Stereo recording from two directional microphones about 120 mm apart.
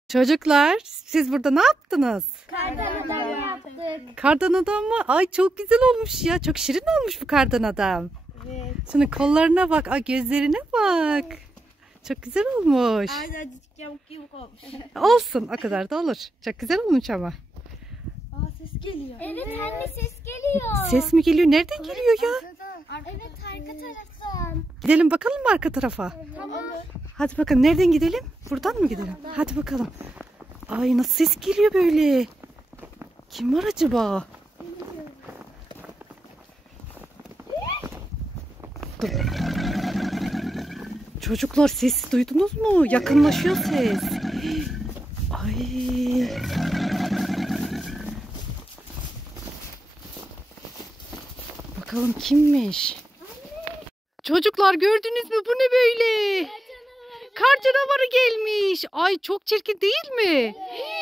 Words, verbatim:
Çocuklar, siz burada ne yaptınız? Kardan adam yaptık. Kardan adam mı? Ay çok güzel olmuş ya. Çok şirin olmuş bu kardan adam. Evet. Şimdi kollarına bak, ay gözlerine bak. Çok güzel olmuş. Aynen, yamuk yamuk olmuş. Olsun, o kadar da olur. Çok güzel olmuş ama. Aa, ses geliyor. Evet anne, ses geliyor. Ses mi geliyor? Nereden evet, geliyor ya? Arkada. Evet, arka taraftan. Gidelim bakalım mı arka tarafa? Tamam. Hadi bakalım, nereden gidelim? Buradan mı gidelim? Hadi bakalım. Ay nasıl ses geliyor böyle? Kim var acaba? Dur. Çocuklar, ses duydunuz mu? Yakınlaşıyor ses. Ay. Bakalım kimmiş? Çocuklar, gördünüz mü? Bu ne böyle? Kar canavarı gelmiş. Ay çok çirkin değil mi?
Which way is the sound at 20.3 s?
20° left (ahead or behind).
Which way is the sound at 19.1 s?
15° left (ahead or behind).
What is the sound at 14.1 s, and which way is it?
A woman's voice, 55° left (ahead or behind).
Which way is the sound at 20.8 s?
Centre (ahead or behind).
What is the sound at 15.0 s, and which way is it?
Speech, centre (ahead or behind).